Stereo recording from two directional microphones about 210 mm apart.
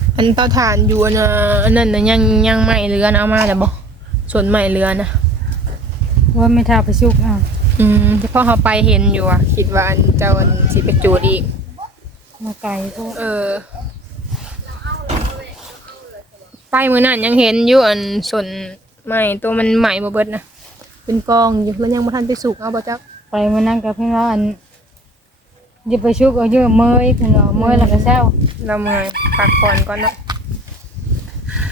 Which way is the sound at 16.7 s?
10° right (ahead or behind).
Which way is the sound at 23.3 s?
Centre (ahead or behind).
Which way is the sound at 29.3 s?
10° right (ahead or behind).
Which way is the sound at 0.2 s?
20° right (ahead or behind).